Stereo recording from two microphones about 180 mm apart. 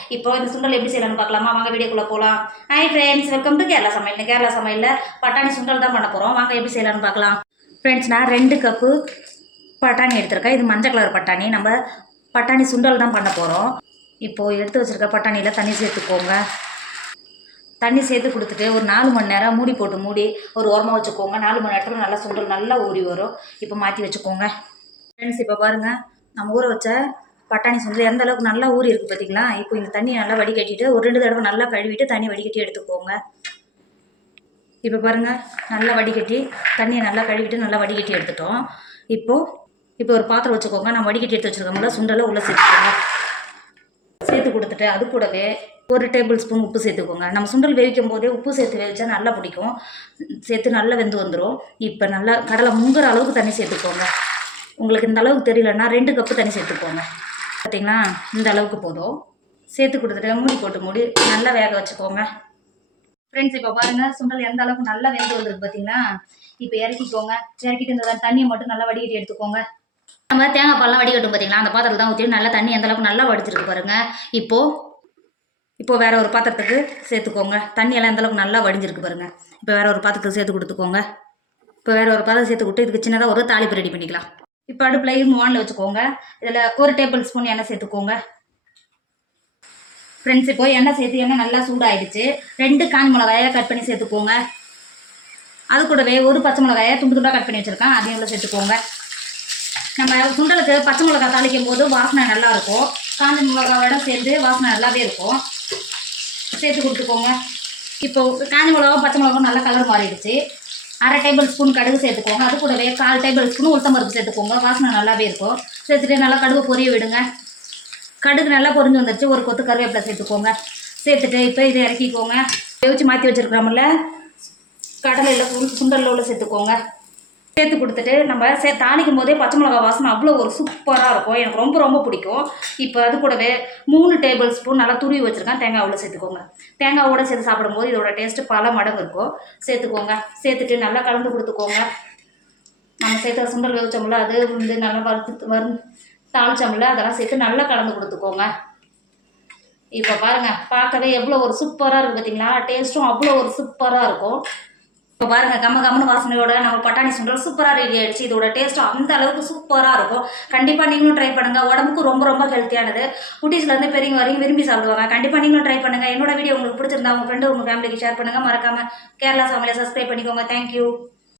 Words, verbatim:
இப்போ இந்த சுண்டல் எப்படி செய்யலாம்னு பார்க்கலாமா? வாங்க வீடியோக்குள்ளே போகலாம். Hi friends, welcome to Kerala சமையல். கேரளா சமையலில் பட்டாணி சுண்டல் தான் பண்ண போகிறோம். வாங்க எப்படி செய்யலாம்னு பார்க்கலாம். ஃப்ரெண்ட்ஸ், நான் ரெண்டு கப்பு பட்டாணி எடுத்திருக்கேன். இது மஞ்சள் கலர் பட்டாணி. நம்ம பட்டாணி சுண்டல் தான் பண்ண போகிறோம். இப்போது எடுத்து வச்சுருக்க பட்டாணியில் தண்ணி சேர்த்துக்கோங்க. தண்ணி சேர்த்து கொடுத்துட்டு ஒரு நாலு மணி நேரம் மூடி போட்டு மூடி ஒரு ஓரமாக வச்சுக்கோங்க. நாலு மணி நேரத்தில் நல்லா சுண்டல் நல்லா ஊறி வரும். இப்போ மாற்றி வச்சுக்கோங்க. ஃப்ரெண்ட்ஸ், இப்போ பாருங்கள், நம்ம ஊற வச்ச பட்டாணி சுண்டல் எந்த அளவுக்கு நல்லா ஊறி இருக்குது பார்த்தீங்களா? இப்போ இந்த தண்ணி நல்லா வடிகட்டிட்டு ஒரு ரெண்டு தடவை நல்லா கழுவிட்டு தண்ணி வடிகட்டி எடுத்துக்கோங்க. இப்போ பாருங்கள், நல்லா வடிகட்டி தண்ணியை நல்லா கழுவிட்டு நல்லா வடிகட்டி எடுத்துட்டோம். இப்போது இப்போ ஒரு பாத்திரம் வச்சுக்கோங்க. நான் வடிகட்டி எடுத்து வச்சுருக்கோம்ல, சுண்டலை உள்ளே சேர்த்துக்கோங்க. சேர்த்து கொடுத்துட்டு அது கூடவே ஒரு டேபிள் ஸ்பூன் உப்பு சேர்த்துக்கோங்க. நம்ம சுண்டல் வேவிக்கும் போதே உப்பு சேர்த்து வேவிச்சா நல்லா பிடிக்கும். சேர்த்து நல்லா வெந்து வந்துடும். இப்போ நல்லா கடலை முங்குற அளவுக்கு தண்ணி சேர்த்துக்கோங்க. உங்களுக்கு இந்த அளவுக்கு தெரியலன்னா ரெண்டு கப்பு தண்ணி சேர்த்துக்கோங்க. பார்த்தீங்களா, இந்த அளவுக்கு போதும். சேர்த்து கொடுத்துட்டு மூடி போட்டு மூடி நல்லா வேக வச்சுக்கோங்க. ஃப்ரெண்ட்ஸ், இப்போ பாருங்கள், சுண்டல் எந்த அளவுக்கு நல்லா வெந்து வந்துருக்கு பார்த்தீங்களா? இப்போ இறக்கிக்கோங்க. இறக்கிட்டு இந்த தண்ணியை மட்டும் நல்லா வடிகட்டி எடுத்துக்கோங்க. நம்ம தேங்காய் பால்லாம் வடிகட்டும் பார்த்தீங்களா? அந்த பாத்திரத்தில் தான் ஊற்றி நல்லா தண்ணி எந்த அளவுக்கு நல்லா வடிச்சிருக்கு பாருங்கள். இப்போது இப்போ வேறு ஒரு பாத்திரத்துக்கு சேர்த்துக்கோங்க. தண்ணியெல்லாம் எந்த அளவுக்கு நல்லா வடிஞ்சிருக்கு பாருங்கள். இப்போ வேறு ஒரு பாத்திரத்துக்கு சேர்த்து கொடுத்துக்கோங்க. இப்போ வேறு ஒரு பாத்திரம் சேர்த்து கொடுத்து இதுக்கு சின்னதாக ஒரு தாளிப்பு ரெடி பண்ணிக்கலாம். இப்போ அடுப்பில் வானில் வச்சுக்கோங்க. இதில் ஒரு டேபிள் ஸ்பூன் எண்ணெய் சேர்த்துக்கோங்க. ஃப்ரெண்ட்ஸ், இப்போ எண்ணெய் சேர்த்து எண்ணெய் நல்லா சூடாகிடுச்சு. ரெண்டு காஞ்ச மிளகாயை கட் பண்ணி சேர்த்துக்கோங்க. அது கூடவே ஒரு பச்சை மிளகாயை துண்டு துண்டாக கட் பண்ணி வச்சுருக்கேன். அதையும் உள்ள சேர்த்துக்கோங்க. நம்ம சுண்டலுக்கு பச்சை மிளகா தாளிக்கும் போது வாசனை நல்லாயிருக்கும். காஞ்ச மிளகாவோட சேர்ந்து வாசனை நல்லாவே இருக்கும். சேர்த்து கொடுத்துக்கோங்க. இப்போது காஞ்ச மிளகாவும் பச்சை மிளகாவும் நல்லா கலர் மாறிடுச்சு. அரை டேபிள் ஸ்பூன் கடுகு சேர்த்துக்கோங்க. அது கூடவே கால் டேபிள் ஸ்பூன் உளுத்தம்பருப்பு சேர்த்துக்கோங்க. வாசனை நல்லாவே இருக்கும். சேர்த்துட்டு நல்லா கடுகு பொரிய விடுங்க. கடுகு நல்லா பொரிஞ்சு வந்துடுச்சு. ஒரு கொத்து கருவேப்பிலை சேர்த்துக்கோங்க. சேர்த்துட்டு இப்போ இதை இறக்கிக்கோங்க. வேவிச்சு மாற்றி வச்சுருக்கிறோம்ல கடலையில் சுண்டலில் உள்ள சேர்த்துக்கோங்க. சேர்த்து கொடுத்துட்டு நம்ம சே தாளிக்கும் போதே பச்சை மிளகா வாசனை அவ்வளோ ஒரு சூப்பராக இருக்கும். எனக்கு ரொம்ப ரொம்ப பிடிக்கும். இப்போ அது கூடவே மூணு டேபிள் ஸ்பூன் நல்லா துருவி வச்சுருக்கேன். தேங்காய் உள்ள சேர்த்துக்கோங்க. தேங்காவோட சேர்த்து சாப்பிடும்போது இதோட டேஸ்ட்டு பல மடங்கு இருக்கும். சேர்த்துக்கோங்க. சேர்த்துட்டு நல்லா கலந்து கொடுத்துக்கோங்க. நம்ம சேர்த்து சுண்டல் வேவிச்சோம்ல, அது வந்து நல்லா வறுத்து வறு தாளிச்சோம்ல, அதெல்லாம் சேர்த்து நல்லா கலந்து கொடுத்துக்கோங்க. இப்போ பாருங்கள், பார்க்கவே எவ்வளோ ஒரு சூப்பராக இருக்குது பார்த்தீங்களா? டேஸ்ட்டும் அவ்வளோ ஒரு சூப்பராக இருக்கும். இப்போ பாருங்கள், கம்ம கம்மனு வாசனையோட நம்ம பட்டாணி சுண்டல் சூப்பராக ரெடி ஆகிடுச்சு. இதோட டேஸ்ட்டும் அந்த அளவுக்கு சூப்பராக இருக்கும். கண்டிப்பாக நீங்களும் ட்ரை பண்ணுங்கள். உடம்புக்கு ரொம்ப ரொம்ப ஹெல்த்தியானது. குட்டீஸ்லேருந்து பெரியவங்க வரைக்கும் விரும்பி சாப்பிடுவாங்க. கண்டிப்பாக நீங்களும் ட்ரை பண்ணுங்கள். என்னோட வீடியோ உங்களுக்கு பிடிச்சிருந்தா உங்கள் ஃப்ரெண்டு உங்கள் ஃபேமிலிக்கு ஷேர் பண்ணுங்கள். மறக்காமல் கேரளா சமையலை சப்ஸ்கிரைப் பண்ணிக்கோங்க. தேங்க்யூ.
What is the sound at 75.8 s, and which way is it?
A woman's voice, 80° left.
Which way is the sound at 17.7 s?
60° left (ahead or behind).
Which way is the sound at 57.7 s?
80° left.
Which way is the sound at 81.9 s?
85° left.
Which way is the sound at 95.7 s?
80° left.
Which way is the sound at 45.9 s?
80° left.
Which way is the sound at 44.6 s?
75° left (ahead or behind).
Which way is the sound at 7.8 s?
65° left (ahead or behind).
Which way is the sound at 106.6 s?
65° left (ahead or behind).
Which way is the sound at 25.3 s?
90° left.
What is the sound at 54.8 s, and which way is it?
A woman's voice, 80° left.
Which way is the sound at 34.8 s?
80° left.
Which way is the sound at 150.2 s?
45° left (ahead or behind).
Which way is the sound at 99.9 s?
80° left.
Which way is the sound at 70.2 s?
70° left (ahead or behind).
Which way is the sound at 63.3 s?
70° left (ahead or behind).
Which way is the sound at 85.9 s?
55° left (ahead or behind).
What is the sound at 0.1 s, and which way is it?
A woman's voice, 45° left (ahead or behind).